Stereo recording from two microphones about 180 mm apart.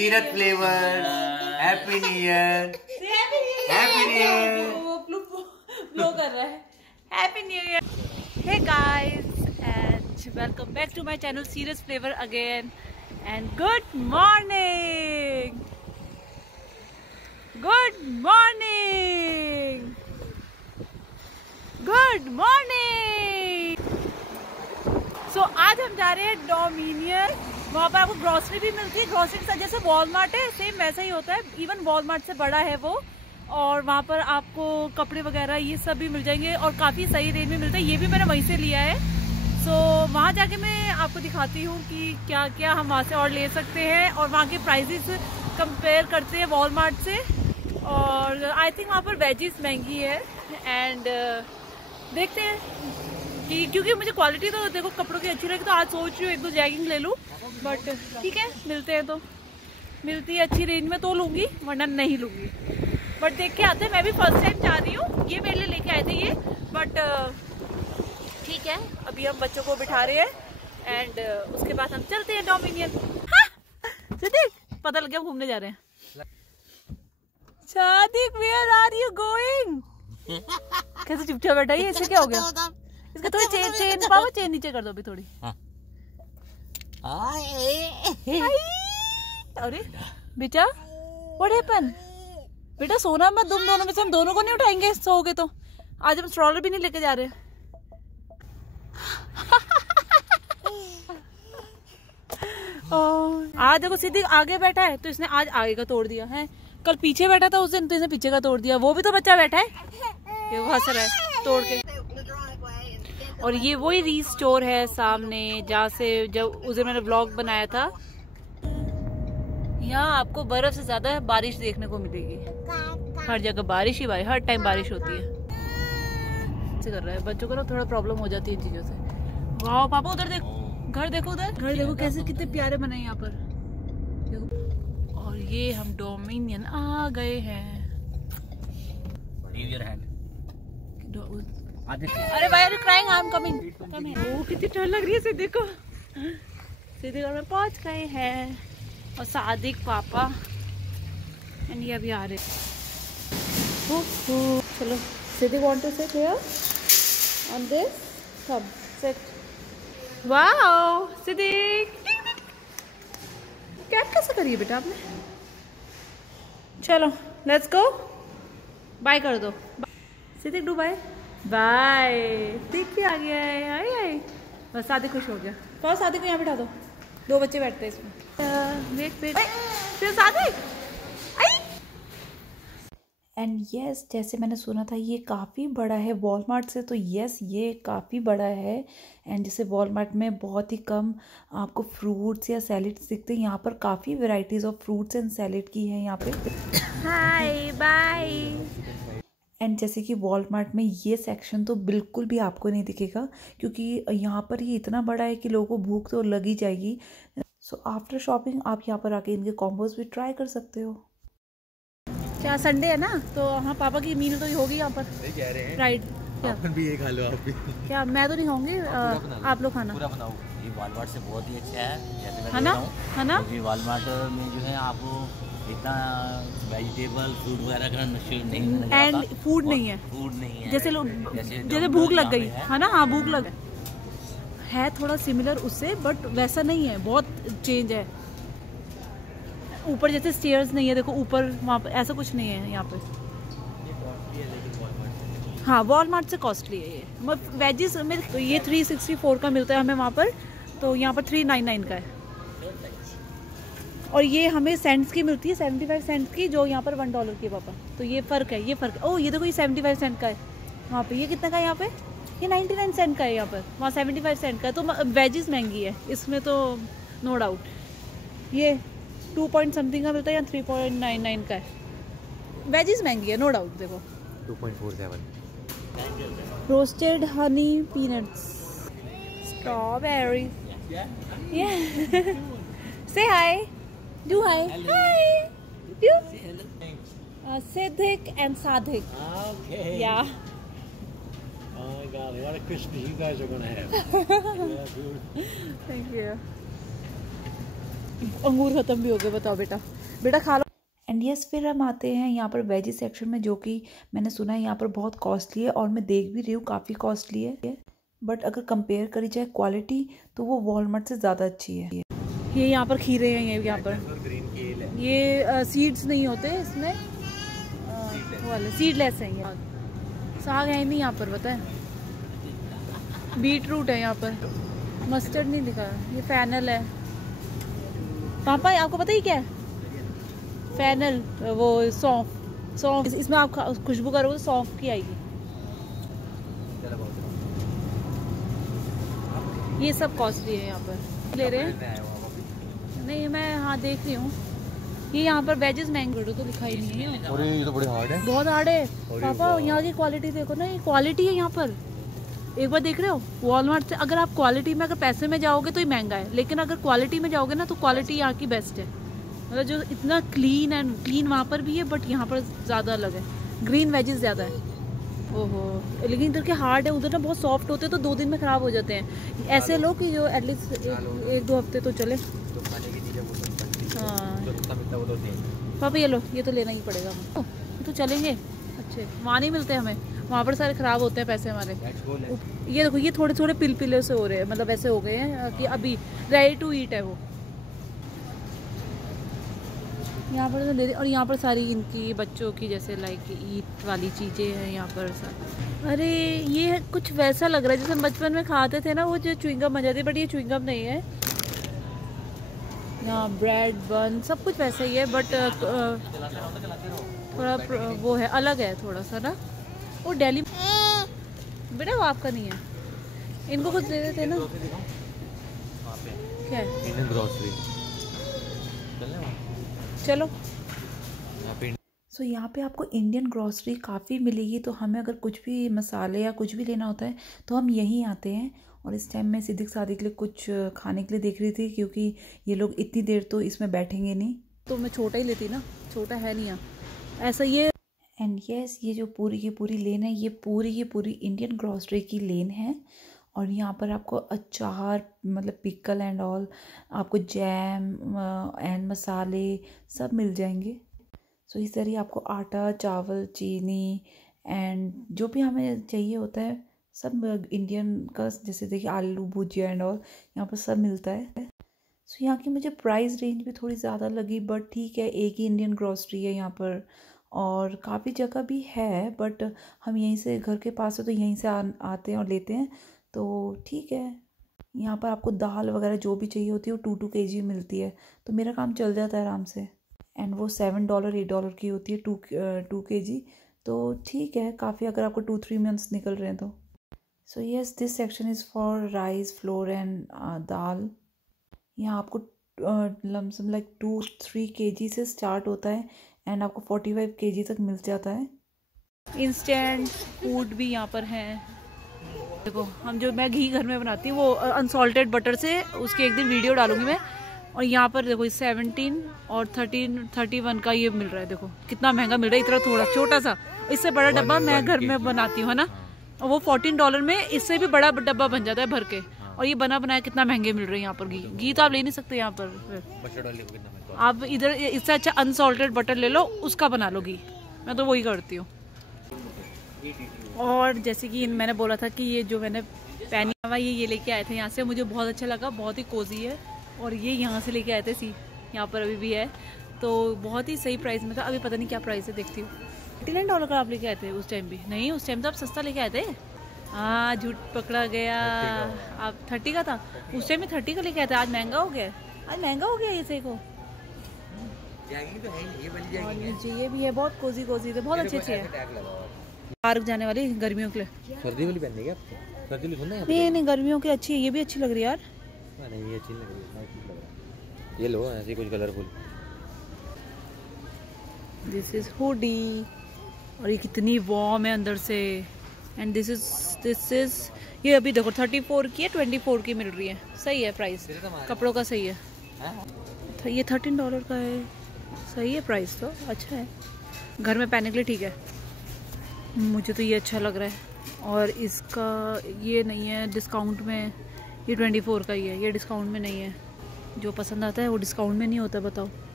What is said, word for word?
Tirath flavours happy new year happy new year blow कर रहा है happy new year. Hey guys and welcome back to my channel series flavour again and good morning good morning good morning. सो आज हम जा रहे हैं dominion, वहाँ पर आपको ग्रोसरी भी मिलती है। ग्रोसरी जैसे वॉलमार्ट है सेम वैसा ही होता है, इवन वॉलमार्ट से बड़ा है वो। और वहाँ पर आपको कपड़े वगैरह ये सब भी मिल जाएंगे और काफ़ी सही रेंज में मिलता है। ये भी मैंने वहीं से लिया है। सो so, वहाँ जाके मैं आपको दिखाती हूँ कि क्या क्या हम वहाँ से और ले सकते हैं और वहाँ के प्राइसेस कंपेयर करते हैं वॉलमार्ट से। और आई थिंक वहाँ पर वेजीज महंगी है एंड uh, देखते हैं कि क्योंकि मुझे क्वालिटी तो देखो कपड़ों की अच्छी लगी तो आज सोच रही हूँ एक दो जैगिंग ले लूँ, बट ठीक है मिलते हैं तो मिलती है अच्छी रेंज में तो लूँगी वरना नहीं लूँगी। बट देख के आते हैं, मैं भी फर्स्ट टाइम जा रही हूँ, ये मेरे लिए लेके आए थे ये, बट ठीक है अभी हम बच्चों को बिठा रहे हैं एंड उसके बाद हम चलते हैं डोमिनियन। देख पता लग गया घूमने जा रहे हैं। Sadiq where are you going? कैसे चुपचाप बैठा है, इससे क्या हो गया? इसका थोड़ी चेन चेन पाओ, चेन नीचे कर दो अभी थोड़ी। अरे बेटा व्हाट हैपन? बेटा सोना मत, तुम दोनों में से हम दोनों को नहीं उठाएंगे सोओगे तो। आज हम स्ट्रॉलर भी नहीं लेके जा रहे। आज देखो सिद्धिक आगे बैठा है तो इसने आज आगे का तोड़ दिया है, कल पीछे बैठा था उस दिन तो इसने पीछे का तोड़ दिया। वो भी तो बच्चा बैठा है, वो हंस रहा है तोड़ के। और ये वही री स्टोर है सामने जहाँ से जब उस दिन मैंने व्लॉग बनाया था। यहाँ आपको बर्फ से ज्यादा बारिश देखने को मिलेगी, हर जगह बारिश ही बारिश, हर टाइम बारिश होती है। ऐसे कर रहा है, बच्चों को ना थोड़ा प्रॉब्लम हो जाती है चीजों से। वाह पापा उधर देखो, घर देखो उधर, घर देखो कैसे कितने प्यारे बने यहाँ पर देखो। और ये हम डोमिनियन आ गए हैं। अरे भाई अरे crying I am coming coming. ओह कितनी ठंड लग रही है, से देखो सीधे घर में पहुंच गए हैं और सादिक पापा एंड ये अभी आ रहे। हो हो चलो Siddhi want to sit here on this? Come sit. Wow Siddhi cat कैसे करी है बेटा आपने? चलो लेट्स गो, बाय कर दो। सीधे डू बाय बाय। देख के आ गया है, आए आए बस सादी खुश हो गया। तो सादी को यहाँ बिठा दो, दो बच्चे बैठते हैं इसमें। देख फिर फिर सादी। एंड यस yes, जैसे मैंने सुना था ये काफ़ी बड़ा है वॉलमार्ट से, तो यस yes, ये काफ़ी बड़ा है। एंड जैसे वॉलमार्ट में बहुत ही कम आपको फ्रूट्स या सैलेड्स दिखते हैं, यहाँ पर काफ़ी varieties of fruits and salad की है यहाँ पे। Hi bye. एंड जैसे कि वॉलमार्ट में ये सेक्शन तो बिल्कुल भी आपको नहीं दिखेगा, क्योंकि यहाँ पर ये इतना बड़ा है कि लोगों को भूख तो लग ही जाएगी। सो आफ्टर शॉपिंग आप यहाँ पर आके इनके कॉम्बोज भी ट्राई कर सकते हो। क्या संडे है ना, तो हाँ पापा की मील तो होगी यहाँ पर। कह रहे हैं राइट, क्या भी ये खा लो आप भी। क्या मैं तो नहीं खाऊंगी, आप लोग खाना पूरा बनाओ। ये वॉलमार्ट से बहुत ही अच्छा है, जैसे मैं है ना है ना। ये वॉलमार्ट में जो है आपको इतना वेजिटेबल फ्रूट वगैरह का नशे नहीं, एंड फूड नहीं है, फूड नहीं है जैसे लोग जैसे भूख लग गई है ना। हाँ भूख लग है, थोड़ा सिमिलर उससे, बट वैसा नहीं है, बहुत चेंज है। ऊपर जैसे स्टेयर्स नहीं है, देखो ऊपर वहाँ पर ऐसा कुछ नहीं है यहाँ पे। हाँ वॉलमार्ट से कॉस्टली है ये। वेजिस में तो ये थ्री सिक्सटी फोर का मिलता है हमें वहाँ पर, तो यहाँ पर थ्री नाइन नाइन का है। और ये हमें सेंट्स की मिलती है, सेवेंटी फाइव सेंट की, जो यहाँ पर वन डॉलर की पापा। तो ये फ़र्क है, ये फ़र्क है। ओह ये देखो ये सेवेंटी फाइव सेंट का है वहाँ पे, ये कितना का है यहाँ पे, ये नाइन्टी नाइन सेंट का है यहाँ पर, वहाँ सेवेंटी फाइव सेंट का है। तो वेजिस महंगी है इसमें तो नो डाउट। ये टू पॉइंट समथिंग का मिलता है या थ्री पॉइंट नाइन नाइन का है। वेजिस महंगी है नो डाउट। देखो two point four seven roasted Honey peanuts strawberry. से हाय do hi hi do Siddiq and Sadiq. Okay. Yeah. Oh my God, what a Christmas you guys are gonna have. Yeah, thank you. अंगूर ख़त्म भी हो गए, बताओ बेटा बेटा खा लो। एंड यस फिर हम आते हैं यहाँ पर वेजी सेक्शन में, जो कि मैंने सुना है यहाँ पर बहुत कॉस्टली है, और मैं देख भी रही हूँ काफ़ी कॉस्टली है। बट अगर कंपेयर करी जाए क्वालिटी तो वो वॉलमार्ट से ज़्यादा अच्छी है। ये यहाँ पर खीरे हैं, ये यहाँ पर ये सीड्स नहीं होते इसमें, वाले सीडलेस है। ये साग है नहीं यहाँ पर, पता है। बीट रूट है यहाँ पर, मस्टर्ड नहीं दिखा। ये फैनल है। पापा आपको पता ही क्या है फैनल? वो सौंफ। सौंफ इसमें आप खुशबू करोगे तो सौंफ की आएगी। ये सब कॉस्टली है यहाँ पर। ले रहे हैं? नहीं मैं हाँ देख रही हूँ। ये यहाँ पर वेजेस मैंगो तो दिखाई नहीं है। और ये तो बड़े हार्ड है, बहुत हार्ड है पापा। यहाँ की क्वालिटी देखो ना, ये क्वालिटी है यहाँ पर। एक बार देख रहे हो वॉलमार्ट से, अगर आप क्वालिटी में अगर पैसे में जाओगे तो ये महंगा है, लेकिन अगर क्वालिटी में जाओगे ना तो क्वालिटी यहाँ की बेस्ट है। मतलब जो इतना क्लीन एंड क्लीन वहाँ पर भी है, बट यहाँ पर ज़्यादा अलग है। ग्रीन वेजेस ज़्यादा है। ओहो, लेकिन इधर के हार्ड है, उधर ना बहुत सॉफ्ट होते हैं तो दो दिन में ख़राब हो जाते हैं। ऐसे लो कि जो एटलीस्ट एक, एक दो हफ्ते तो चले। हाँ पापा ये लो, ये तो लेना ही पड़ेगा। ओ, तो चलेंगे। अच्छे वहाँ नहीं मिलते हमें, वहाँ पर सारे ख़राब होते हैं पैसे हमारे। ये देखो, ये थोड़े थोड़े पिल पिले से हो रहे हैं, मतलब ऐसे हो गए हैं कि अभी रेडी टू ईट है वो। यहाँ पर तो दे दे। और यहाँ पर सारी इनकी बच्चों की जैसे लाइक ईट वाली चीज़ें हैं यहाँ पर सब। अरे ये कुछ वैसा लग रहा है जैसे हम बचपन में खाते थे ना, वो जो च्युइंगम आ जाती है, बट ये च्युइंगम नहीं है। यहाँ ब्रेड बन सब कुछ वैसा ही है, बट थोड़ा वो है, अलग है थोड़ा सा ना। वो दिल्ली बेटा वो आपका नहीं है, इनको कुछ दे देते ना। क्या है? ग्रोसरी। चलो। सो so, यहाँ पे आपको इंडियन ग्रोसरी काफ़ी मिलेगी, तो हमें अगर कुछ भी मसाले या कुछ भी लेना होता है तो हम यहीं आते हैं। और इस टाइम मैं सिद्दीक सादी के लिए कुछ खाने के लिए देख रही थी, क्योंकि ये लोग इतनी देर तो इसमें बैठेंगे नहीं, तो मैं छोटा ही लेती ना, छोटा है नहीं यहाँ ऐसा ये। एंड यस, ये जो पूरी की पूरी लेन है, ये पूरी की पूरी इंडियन ग्रोसरी की लेन है। और यहाँ पर आपको अचार, मतलब पिकल एंड ऑल, आपको जैम एंड मसाले सब मिल जाएंगे। सो इस तरह आपको आटा, चावल, चीनी एंड जो भी हमें चाहिए होता है सब इंडियन का, जैसे देखिए आलू भुजिया एंड ऑल यहाँ पर सब मिलता है। सो यहाँ की मुझे प्राइस रेंज भी थोड़ी ज़्यादा लगी, बट ठीक है, एक ही इंडियन ग्रोसरी है यहाँ पर और काफ़ी जगह भी है, बट हम यहीं से घर के पास है तो यहीं से आ, आते हैं और लेते हैं, तो ठीक है। यहाँ पर आपको दाल वगैरह जो भी चाहिए होती है वो टू टू के जी मिलती है, तो मेरा काम चल जाता है आराम से। एंड वो सेवन डॉलर एट डॉलर की होती है टू टू के जी, तो ठीक है काफ़ी, अगर आपको टू थ्री मंथ्स निकल रहे हैं तो। So yes, this section is for rice, floor and दाल। यहाँ आपको लमसम लाइक टू थ्री के जी से स्टार्ट होता है एंड आपको फोर्टी फाइव के जी तक मिल जाता है। इंस्टेंट फूड भी यहाँ पर हैं। देखो, हम जो मैं घी घर में बनाती हूँ वो अनसॉल्टेड बटर से, उसकी एक दिन वीडियो डालूंगी मैं। और यहाँ पर देखो सेवनटीन और थर्टीन थर्टी वन का ये मिल रहा है। देखो कितना महंगा मिल रहा है, इतना थोड़ा छोटा सा, इससे बड़ा डब्बा मैं घर में बनाती हूँ, है ना, और वो फोर्टीन डॉलर में इससे भी बड़ा डब्बा बन जाता है भर के। और ये बना बनाया कितना महंगे मिल रहे हैं यहाँ पर। घी घी तो आप ले नहीं सकते यहाँ पर, आप इधर इससे अच्छा अनसॉल्टेड बटर ले लो, उसका बना लो घी। मैं तो वही करती हूँ। और जैसे कि मैंने बोला था कि ये जो मैंने पहना हुआ ये ये लेके आए थे यहाँ से, मुझे बहुत अच्छा लगा, बहुत ही कोजी है। और ये यहाँ से लेके आए थे, सी यहाँ पर अभी भी है, तो बहुत ही सही प्राइस में था। अभी पता नहीं क्या प्राइस है, देखती हूँ। एटी नाइन डॉलर का आप लेके आए थे उस टाइम भी? नहीं, उस टाइम तो आप सस्ता लेके आए थे। हाँ, झूठ पकड़ा गया। आप थर्टी का था उस टाइम में, थर्टी का लेके आए थे। आज महंगा हो गया, आज महंगा हो गया ये से को। ये भी है, बहुत कोजी कोजी थे, बहुत अच्छे अच्छे है। पार्क जाने वाली गर्मियों के लिए, सर्दी वाली पहननी है आपको? सर्दी वाली सुनना है? नहीं नहीं, गर्मियों की अच्छी है, ये भी अच्छी लग रही है यार। नहीं ये अच्छी लग रही है, ये लो ऐसे कुछ कलरफुल। दिस इज हुडी, और ये कितनी वार्म है अंदर से। And this is this is ये अभी देखो थर्टी फोर की है, ट्वेंटी फोर की मिल रही है। सही है प्राइस, कपड़ों का सही है। ये थर्टीन डॉलर का है, सही है प्राइस, तो अच्छा है, घर में पहनने के लिए ठीक है। मुझे तो ये अच्छा लग रहा है। और इसका ये नहीं है डिस्काउंट में, ये ट्वेंटी फोर का ही है, ये डिस्काउंट में नहीं है। जो पसंद आता है वो डिस्काउंट में नहीं होता, बताओ।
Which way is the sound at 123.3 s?
5° left (ahead or behind).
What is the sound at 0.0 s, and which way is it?
Mantra, 5° left (ahead or behind).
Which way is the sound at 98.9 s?
20° left (ahead or behind).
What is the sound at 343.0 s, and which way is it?
Speech, 10° right (ahead or behind).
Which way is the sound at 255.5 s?
15° right (ahead or behind).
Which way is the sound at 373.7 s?
15° right (ahead or behind).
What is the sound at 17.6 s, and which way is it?
Speech, 5° right (ahead or behind).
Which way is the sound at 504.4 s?
15° left (ahead or behind).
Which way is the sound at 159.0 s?
10° right (ahead or behind).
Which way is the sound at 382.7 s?
10° right (ahead or behind).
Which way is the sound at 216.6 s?
60° right (ahead or behind).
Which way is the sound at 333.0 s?
20° right (ahead or behind).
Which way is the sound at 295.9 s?
15° right (ahead or behind).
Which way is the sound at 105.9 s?
20° left (ahead or behind).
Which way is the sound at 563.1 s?
5° left (ahead or behind).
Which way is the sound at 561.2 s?
55° right (ahead or behind).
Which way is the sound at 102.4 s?
15° left (ahead or behind).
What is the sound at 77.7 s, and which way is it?
Speech, 20° left (ahead or behind).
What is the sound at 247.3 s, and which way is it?
A woman's voice, 10° left (ahead or behind).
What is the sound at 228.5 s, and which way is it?
Speech, 15° left (ahead or behind).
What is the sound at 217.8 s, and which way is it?
Speech, 15° right (ahead or behind).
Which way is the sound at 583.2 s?
5° left (ahead or behind).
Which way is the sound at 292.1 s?
50° right (ahead or behind).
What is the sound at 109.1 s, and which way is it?
Speech, 10° left (ahead or behind).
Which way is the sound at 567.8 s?
60° right (ahead or behind).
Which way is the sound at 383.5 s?
10° right (ahead or behind).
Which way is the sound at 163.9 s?
15° left (ahead or behind).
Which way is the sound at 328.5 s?
5° right (ahead or behind).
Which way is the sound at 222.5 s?
5° left (ahead or behind).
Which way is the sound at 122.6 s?
20° left (ahead or behind).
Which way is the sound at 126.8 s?
10° left (ahead or behind).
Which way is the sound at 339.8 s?
5° right (ahead or behind).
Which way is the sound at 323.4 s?
5° right (ahead or behind).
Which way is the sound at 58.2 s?
5° right (ahead or behind).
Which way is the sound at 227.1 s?
65° left (ahead or behind).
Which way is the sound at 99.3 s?
35° left (ahead or behind).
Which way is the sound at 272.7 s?
15° left (ahead or behind).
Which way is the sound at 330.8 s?
5° right (ahead or behind).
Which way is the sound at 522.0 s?
10° left (ahead or behind).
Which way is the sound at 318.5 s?
10° right (ahead or behind).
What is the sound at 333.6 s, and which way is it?
A woman's voice, 5° right (ahead or behind).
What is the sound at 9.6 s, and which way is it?
Speech, 5° left (ahead or behind).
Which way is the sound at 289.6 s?
35° right (ahead or behind).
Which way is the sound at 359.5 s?
Centre (ahead or behind).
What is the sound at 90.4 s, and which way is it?
A woman's voice, 20° left (ahead or behind).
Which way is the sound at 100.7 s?
15° left (ahead or behind).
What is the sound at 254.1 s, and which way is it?
Speech, 5° left (ahead or behind).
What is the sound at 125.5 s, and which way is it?
Cat, 55° left (ahead or behind).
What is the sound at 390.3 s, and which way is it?
A woman's voice, 25° right (ahead or behind).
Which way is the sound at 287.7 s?
45° right (ahead or behind).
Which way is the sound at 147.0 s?
Centre (ahead or behind).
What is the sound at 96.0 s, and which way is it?
Speech, 20° left (ahead or behind).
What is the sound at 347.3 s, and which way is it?
Speech, 25° right (ahead or behind).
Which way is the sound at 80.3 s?
25° right (ahead or behind).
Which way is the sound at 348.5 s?
Centre (ahead or behind).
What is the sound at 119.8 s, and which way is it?
Speech, centre (ahead or behind).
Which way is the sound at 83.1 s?
15° left (ahead or behind).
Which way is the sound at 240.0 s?
5° right (ahead or behind).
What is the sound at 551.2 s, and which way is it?
Speech, 5° right (ahead or behind).